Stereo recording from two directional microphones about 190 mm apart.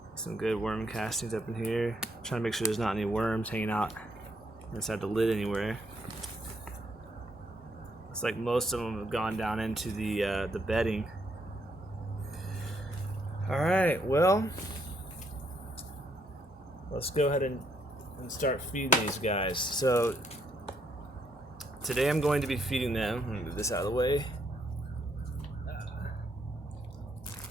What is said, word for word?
Some good worm castings up in here. Trying to make sure there's not any worms hanging out inside the lid anywhere. Looks like most of them have gone down into the uh, the bedding. All right, well, let's go ahead and, and start feeding these guys. So today I'm going to be feeding them. Let me move this out of the way.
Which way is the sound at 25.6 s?
55° left (ahead or behind).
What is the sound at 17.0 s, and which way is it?
Speech, 35° left (ahead or behind).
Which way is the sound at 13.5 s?
Centre (ahead or behind).